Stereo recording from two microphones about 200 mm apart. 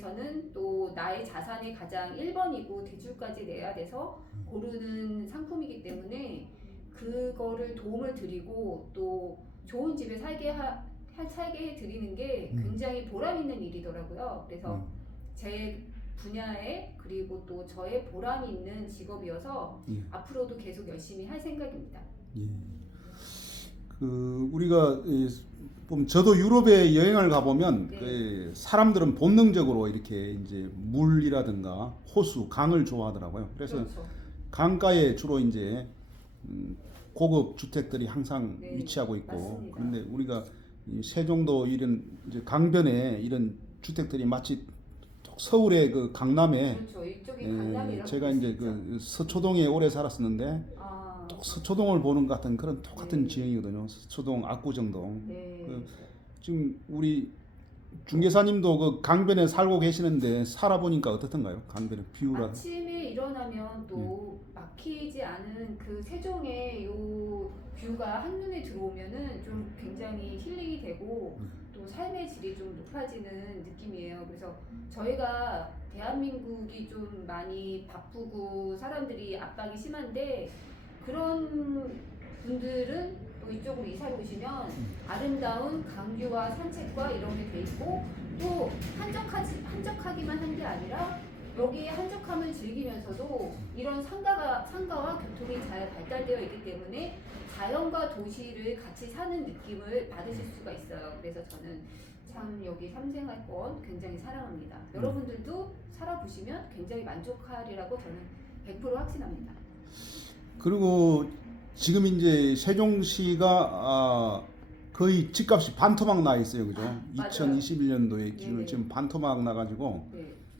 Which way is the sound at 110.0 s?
20° right (ahead or behind).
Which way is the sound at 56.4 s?
20° right (ahead or behind).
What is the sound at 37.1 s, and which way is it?
Speech, 20° right (ahead or behind).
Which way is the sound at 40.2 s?
20° right (ahead or behind).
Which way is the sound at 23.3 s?
20° right (ahead or behind).